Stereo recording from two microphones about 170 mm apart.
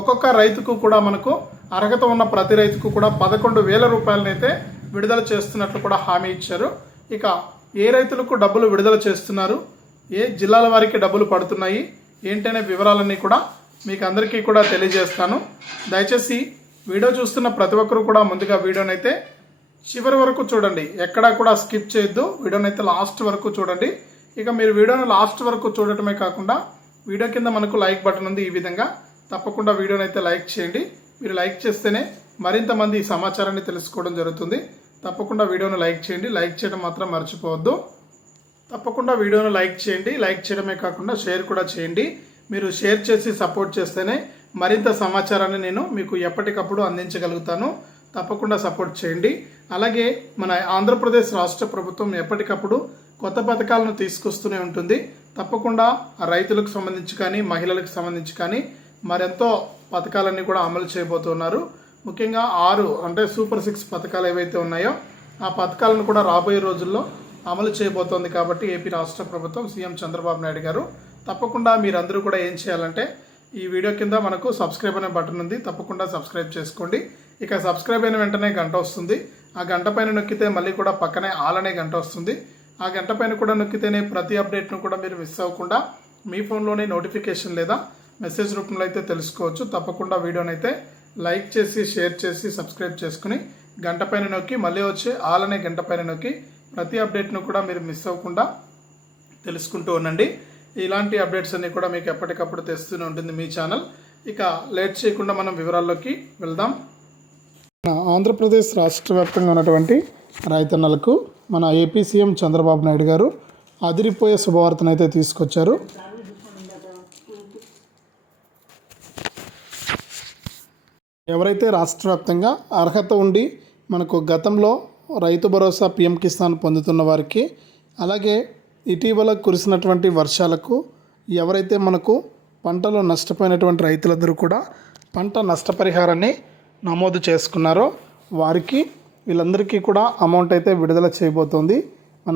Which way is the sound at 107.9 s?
55° right (ahead or behind).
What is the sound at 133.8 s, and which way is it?
Speech, 50° right (ahead or behind).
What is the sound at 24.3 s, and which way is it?
Speech, 10° left (ahead or behind).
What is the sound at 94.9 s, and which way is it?
A man's voice, 5° left (ahead or behind).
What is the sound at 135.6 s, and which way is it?
Speech, 5° right (ahead or behind).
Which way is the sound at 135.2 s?
30° right (ahead or behind).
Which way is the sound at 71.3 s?
5° left (ahead or behind).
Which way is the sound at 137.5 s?
5° right (ahead or behind).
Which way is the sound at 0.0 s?
5° left (ahead or behind).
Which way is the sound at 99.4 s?
5° left (ahead or behind).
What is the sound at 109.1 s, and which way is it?
Speech, 30° right (ahead or behind).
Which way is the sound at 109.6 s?
55° right (ahead or behind).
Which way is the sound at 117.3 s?
30° left (ahead or behind).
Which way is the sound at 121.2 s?
25° right (ahead or behind).